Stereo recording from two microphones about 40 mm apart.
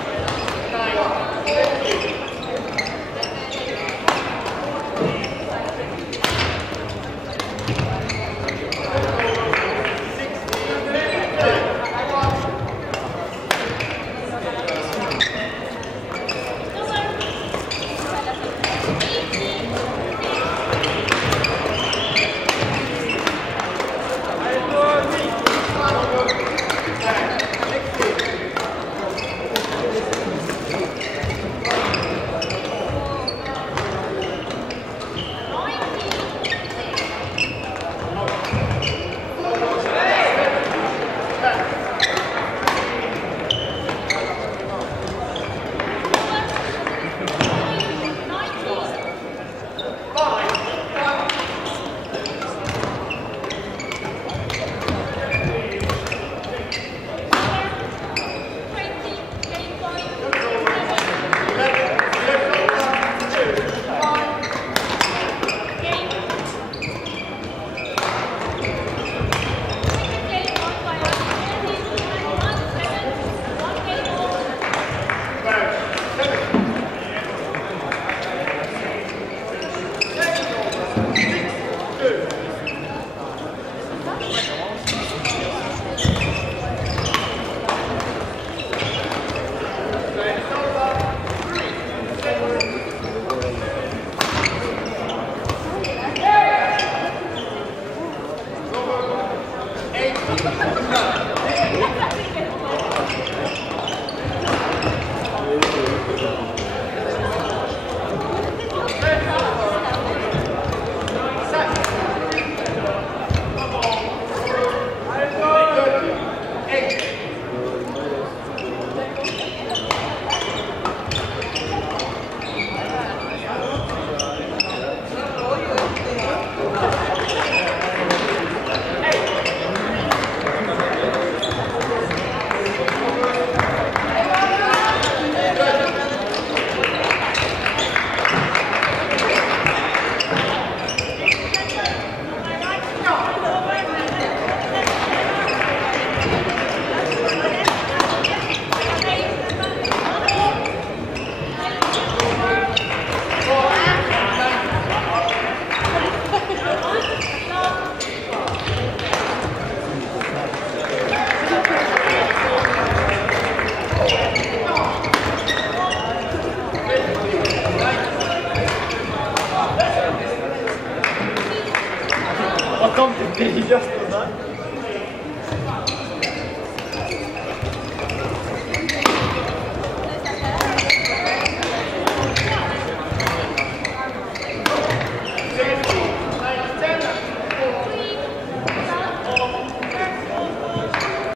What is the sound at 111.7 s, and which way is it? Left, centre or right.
Basketball bounce, centre.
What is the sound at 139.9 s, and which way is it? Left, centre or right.
Basketball bounce, left.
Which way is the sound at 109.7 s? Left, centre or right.
Centre.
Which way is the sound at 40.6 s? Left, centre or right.
Centre.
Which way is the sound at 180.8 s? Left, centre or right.
Centre.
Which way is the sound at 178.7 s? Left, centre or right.
Centre.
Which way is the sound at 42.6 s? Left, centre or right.
Centre.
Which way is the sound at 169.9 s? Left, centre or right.
Centre.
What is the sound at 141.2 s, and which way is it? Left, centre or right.
Basketball bounce, centre.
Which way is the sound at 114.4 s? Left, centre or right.
Centre.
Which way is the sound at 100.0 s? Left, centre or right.
Centre.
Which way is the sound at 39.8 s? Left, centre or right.
Left.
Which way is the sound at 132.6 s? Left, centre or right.
Centre.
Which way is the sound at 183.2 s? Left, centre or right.
Centre.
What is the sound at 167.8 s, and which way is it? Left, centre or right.
Basketball bounce, centre.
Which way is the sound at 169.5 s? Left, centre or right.
Centre.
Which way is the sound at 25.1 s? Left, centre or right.
Centre.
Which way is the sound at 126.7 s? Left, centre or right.
Left.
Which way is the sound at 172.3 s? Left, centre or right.
Centre.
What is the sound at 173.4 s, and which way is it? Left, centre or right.
Basketball bounce, right.